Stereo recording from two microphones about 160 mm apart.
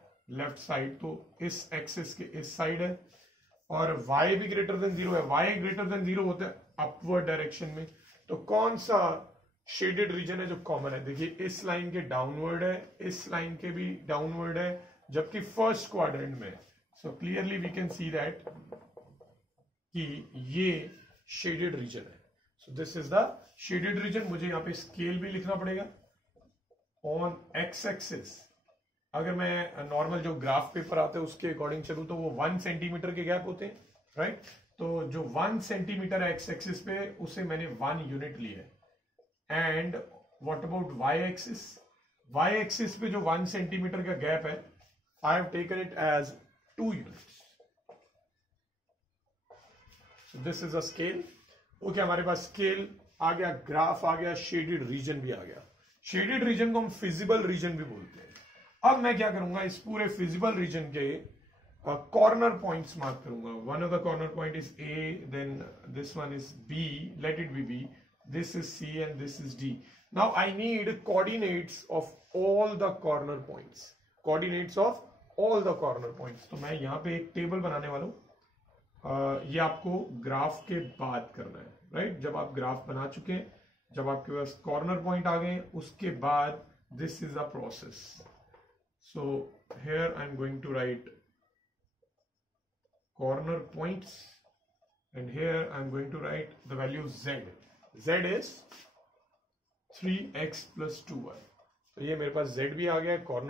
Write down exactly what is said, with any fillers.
Left side, तो इस axis के इस साइड है, और y भी ग्रेटर देन जीरो है, y ग्रेटर देन जीरो होता है अपवर्ड डायरेक्शन में। तो कौन सा शेडेड रीजन है जो कॉमन है? देखिए इस लाइन के डाउनवर्ड है, इस लाइन के भी डाउनवर्ड है, जबकि फर्स्ट क्वाड्रेंट में। So clearly we can see that कि ये शेडेड रीजन है। So this is the shaded region. मुझे यहाँ पे स्केल भी लिखना पड़ेगा। ऑन एक्स एक्सिस अगर मैं नॉर्मल जो ग्राफ पेपर आते हैं उसके अकॉर्डिंग चलूं तो वो वन सेंटीमीटर के गैप होते हैं, राइट। तो जो वन सेंटीमीटर एक्स एक्सिस पे उसे मैंने वन यूनिट लिया है। And what about Y axis? Y axis पे जो वन सेंटीमीटर का गैप है, I have taken it as two units. So this is a scale. Okay, हमारे पास स्केल आ गया, ग्राफ आ गया, शेडेड रीजन भी आ गया। शेडेड रीजन को हम फिजिबल रीजन भी बोलते हैं। अब मैं क्या करूंगा, इस पूरे फिजिबल रीजन के कॉर्नर पॉइंट्स मार्क करूंगा। One of the corner point is a, then this one is B, let it be B, this is C and this is D. Now I need coordinates of all the corner points, coordinates of all the corner points. तो मैं यहां पे एक table बनाने वाला हूं। uh, ये आपको ग्राफ के बाद करना है, राइट right? जब आप ग्राफ बना चुके हैं, जब आपके पास कॉर्नर पॉइंट आ गए, उसके बाद this is a process. So here I'm going to write corner points, and here I'm going to write the value z. Z is three x plus two y. तो ये मेरे पास z भी आ गया है, corner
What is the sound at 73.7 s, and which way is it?
Speech, 20° right (ahead or behind).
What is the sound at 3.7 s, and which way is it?
Speech, 20° right (ahead or behind).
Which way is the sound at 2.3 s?
10° right (ahead or behind).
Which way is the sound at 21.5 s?
30° right (ahead or behind).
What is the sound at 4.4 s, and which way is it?
A man's voice, 30° right (ahead or behind).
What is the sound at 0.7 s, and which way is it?
A man's voice, 10° right (ahead or behind).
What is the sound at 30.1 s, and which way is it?
Speech, centre (ahead or behind).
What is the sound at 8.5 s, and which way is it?
A man's voice, 20° right (ahead or behind).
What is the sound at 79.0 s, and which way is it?
A man's voice, centre (ahead or behind).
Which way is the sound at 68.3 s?
5° right (ahead or behind).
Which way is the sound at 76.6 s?
Centre (ahead or behind).